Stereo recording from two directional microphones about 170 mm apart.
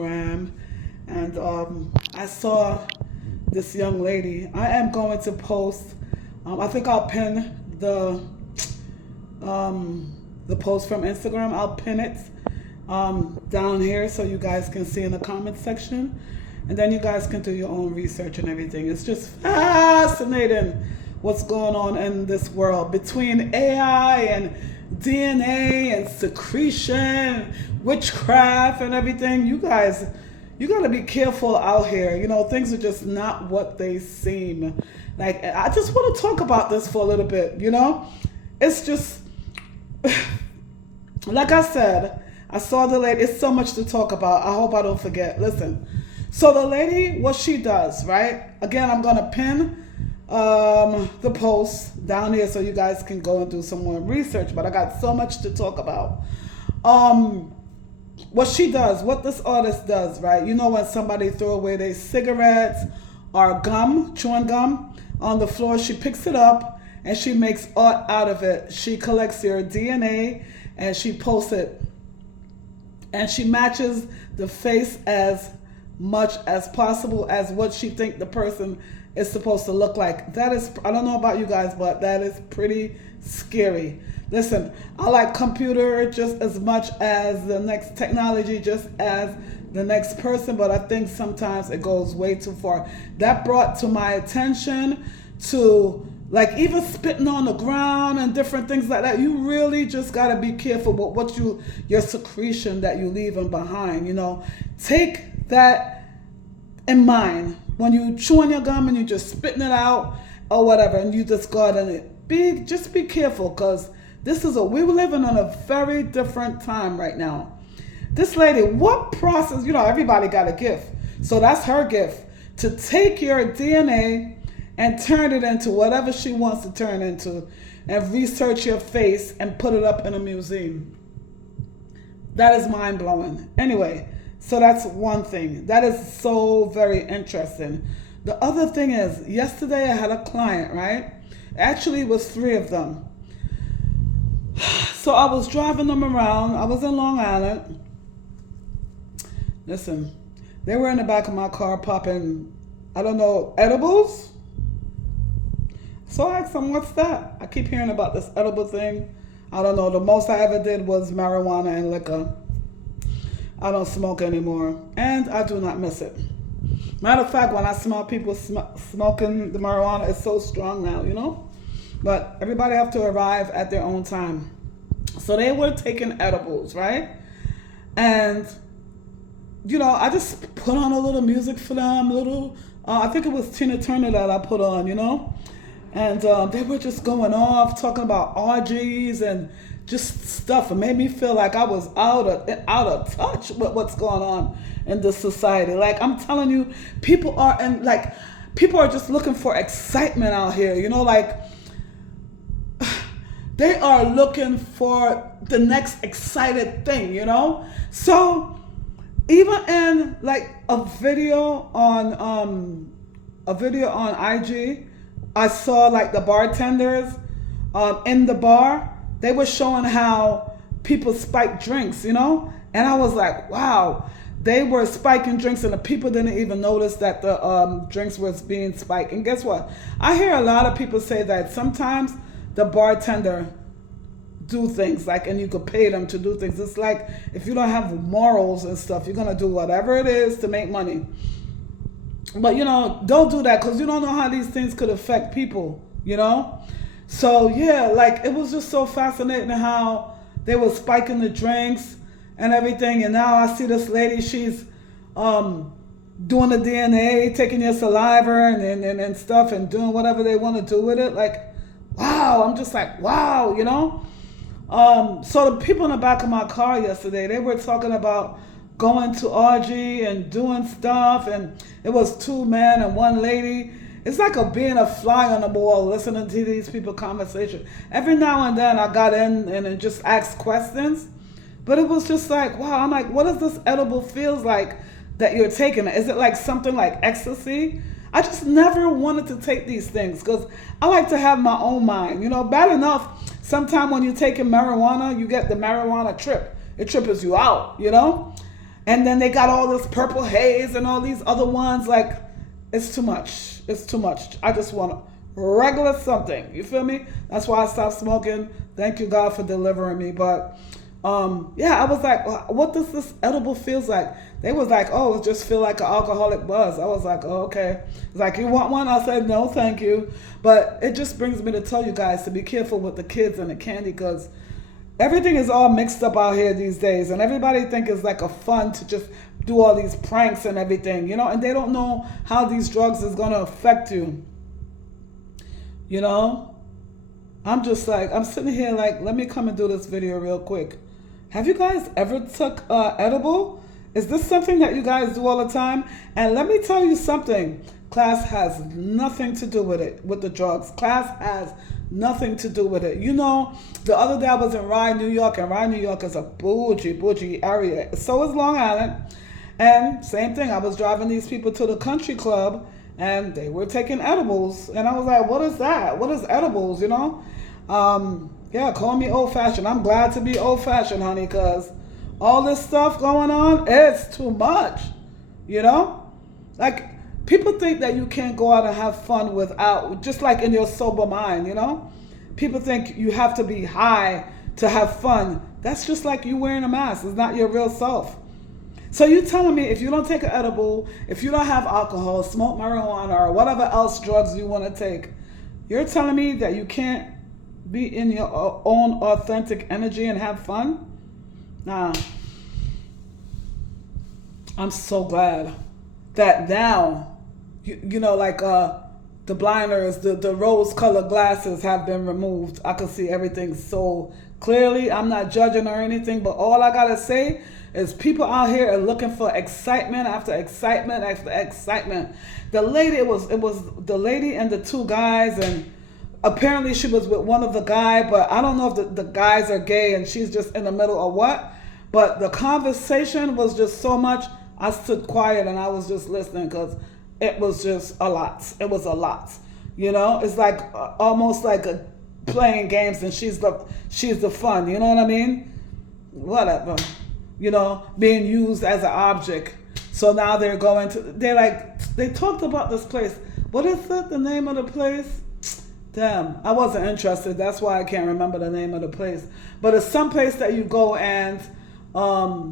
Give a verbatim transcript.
And um, I saw this young lady. I am going to post, um, I think I'll pin the um, the post from Instagram. I'll pin it um, down here so you guys can see in the comment section. And then you guys can do your own research and everything. It's just fascinating what's going on in this world between A I and D N A and secretion, witchcraft and everything. You guys, you got to be careful out here. You know, things are just not what they seem. Like, I just want to talk about this for a little bit, you know? It's just, like I said, I saw the lady. It's so much to talk about. I hope I don't forget. Listen. So the lady, what she does, right? Again, I'm going to pin um, the post down here so you guys can go and do some more research. But I got so much to talk about. Um, what she does, what this artist does, right? You know when somebody throw away their cigarettes or gum, chewing gum on the floor, she picks it up and she makes art out of it. She collects your D N A and she posts it. And she matches the face as much as possible as what she think the person is supposed to look like. That is, I don't know about you guys, but that is pretty scary. Listen, I like computer just as much as the next technology, just as the next person, but I think sometimes it goes way too far. That brought to my attention to like even spitting on the ground and different things like that. You really just got to be careful with what you, your secretion that you leaving behind, you know. Take that in mind when you chewing your gum and you just spitting it out or whatever and you discarding it. Be, just be careful, because this is a, we're living in a very different time right now. This lady, what process, you know, everybody got a gift. So that's her gift, to take your D N A and turn it into whatever she wants to turn into and research your face and put it up in a museum. That is mind blowing. Anyway, so that's one thing. That is so very interesting. The other thing is, yesterday I had a client, right? Actually, it was three of them. So I was driving them around. I was in Long Island. Listen, they were in the back of my car popping, I don't know, edibles? So I asked them, what's that? I keep hearing about this edible thing. I don't know. The most I ever did was marijuana and liquor. I don't smoke anymore, and I do not miss it. Matter of fact, when I smell people sm smoking the marijuana, it's so strong now, you know? But everybody have to arrive at their own time. So they were taking edibles, right? And, you know, I just put on a little music for them, a little, uh, I think it was Tina Turner that I put on, you know? And um, they were just going off, talking about orgies and just stuff. It made me feel like I was out of, out of touch with what's going on in this society. Like, I'm telling you, people are, and like, people are just looking for excitement out here, you know, like, they are looking for the next excited thing, you know? So even in like a video on um, a video on I G, I saw like the bartenders um, in the bar, they were showing how people spike drinks, you know? And I was like, wow, they were spiking drinks and the people didn't even notice that the um, drinks was being spiked. And guess what? I hear a lot of people say that sometimes the bartender do things, like, and you could pay them to do things. It's like if you don't have morals and stuff, you're gonna do whatever it is to make money. But you know, don't do that, because you don't know how these things could affect people, you know. So yeah, like, it was just so fascinating how they were spiking the drinks and everything. And now I see this lady, she's um doing the D N A, taking your saliva and and, and, and stuff, and doing whatever they want to do with it. Like, wow, I'm just like, wow, you know. Um, so the people in the back of my car yesterday, they were talking about going to orgy and doing stuff, and it was two men and one lady. It's like a being a fly on the wall listening to these people conversation. Every now and then I got in and, and just asked questions, but it was just like, wow, I'm like, what does this edible feels like that you're taking? Is it like something like ecstasy? I just never wanted to take these things because I like to have my own mind. You know, bad enough, sometimes when you're taking marijuana, you get the marijuana trip. It trips you out, you know? And then they got all this purple haze and all these other ones. Like, it's too much. It's too much. I just want a regular something. You feel me? That's why I stopped smoking. Thank you, God, for delivering me. But, um, yeah, I was like, what does this edible feels like? They was like, oh, it just feel like an alcoholic buzz. I was like, oh, okay. It's like, you want one? I said, no, thank you. But it just brings me to tell you guys to be careful with the kids and the candy, because everything is all mixed up out here these days. And everybody think it's like a fun to just do all these pranks and everything, you know, and they don't know how these drugs is going to affect you. You know, I'm just like, I'm sitting here like, let me come and do this video real quick. Have you guys ever took uh, edible? Is this something that you guys do all the time? And let me tell you something. Class has nothing to do with it, with the drugs. Class has nothing to do with it. You know, the other day I was in Rye, New York, and Rye, New York is a bougie, bougie area. So is Long Island. And same thing, I was driving these people to the country club, and they were taking edibles. And I was like, what is that? What is edibles, you know? Um, yeah, call me old-fashioned. I'm glad to be old-fashioned, honey, because all this stuff going on, it's too much, you know? Like, people think that you can't go out and have fun without, just like in your sober mind, you know? People think you have to be high to have fun. That's just like you wearing a mask. It's not your real self. So you're telling me if you don't take an edible, if you don't have alcohol, smoke marijuana, or whatever else drugs you want to take, you're telling me that you can't be in your own authentic energy and have fun? Nah. I'm so glad that now, you, you know, like uh, the blinders, the, the rose-colored glasses have been removed. I can see everything so clearly. I'm not judging or anything, but all I gotta say is people out here are looking for excitement after excitement after excitement. The lady, it was, it was the lady and the two guys, and apparently she was with one of the guys, but I don't know if the, the guys are gay and she's just in the middle or what. But the conversation was just so much, I stood quiet and I was just listening because it was just a lot. It was a lot. You know, it's like uh, almost like a playing games and she's the, she's the fun. You know what I mean? Whatever. You know, being used as an object. So now they're going to, they're like, they talked about this place. What is it, the name of the place? Damn, I wasn't interested. That's why I can't remember the name of the place. But it's some place that you go and, um,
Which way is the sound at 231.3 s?
20° left (ahead or behind).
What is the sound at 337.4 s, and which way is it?
Speech, 15° left (ahead or behind).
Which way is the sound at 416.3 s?
10° left (ahead or behind).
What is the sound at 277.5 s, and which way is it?
A woman's voice, 15° left (ahead or behind).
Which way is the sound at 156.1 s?
20° left (ahead or behind).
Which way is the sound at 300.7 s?
20° left (ahead or behind).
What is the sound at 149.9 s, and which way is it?
A woman's voice, 20° left (ahead or behind).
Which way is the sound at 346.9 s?
15° left (ahead or behind).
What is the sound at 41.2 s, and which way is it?
A man's voice, 20° left (ahead or behind).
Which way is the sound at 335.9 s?
10° left (ahead or behind).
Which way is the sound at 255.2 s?
20° left (ahead or behind).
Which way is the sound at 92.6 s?
20° left (ahead or behind).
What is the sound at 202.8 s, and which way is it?
Music, 25° left (ahead or behind).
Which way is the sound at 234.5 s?
20° left (ahead or behind).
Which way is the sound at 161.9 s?
15° left (ahead or behind).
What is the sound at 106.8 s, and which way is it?
Speech, 20° left (ahead or behind).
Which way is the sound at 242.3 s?
15° left (ahead or behind).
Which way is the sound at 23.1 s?
15° left (ahead or behind).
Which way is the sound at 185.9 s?
15° left (ahead or behind).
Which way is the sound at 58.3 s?
20° left (ahead or behind).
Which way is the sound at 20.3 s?
10° left (ahead or behind).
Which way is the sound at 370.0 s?
10° left (ahead or behind).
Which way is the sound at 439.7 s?
15° left (ahead or behind).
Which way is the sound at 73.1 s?
20° left (ahead or behind).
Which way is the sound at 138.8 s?
20° left (ahead or behind).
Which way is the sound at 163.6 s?
15° left (ahead or behind).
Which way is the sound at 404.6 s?
15° left (ahead or behind).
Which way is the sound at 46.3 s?
15° left (ahead or behind).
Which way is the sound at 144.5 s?
15° left (ahead or behind).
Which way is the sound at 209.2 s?
15° left (ahead or behind).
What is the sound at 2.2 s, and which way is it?
A man's voice, 15° left (ahead or behind).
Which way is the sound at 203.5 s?
25° left (ahead or behind).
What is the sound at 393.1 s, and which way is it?
A man's voice, 20° left (ahead or behind).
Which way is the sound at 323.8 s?
15° left (ahead or behind).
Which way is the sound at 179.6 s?
20° left (ahead or behind).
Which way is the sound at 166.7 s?
30° left (ahead or behind).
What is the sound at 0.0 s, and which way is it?
A man's voice, 15° left (ahead or behind).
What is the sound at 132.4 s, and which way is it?
A woman's voice, 30° left (ahead or behind).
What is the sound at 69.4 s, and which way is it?
Speech, 20° left (ahead or behind).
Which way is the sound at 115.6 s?
20° left (ahead or behind).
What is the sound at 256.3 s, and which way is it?
A man's voice, 20° left (ahead or behind).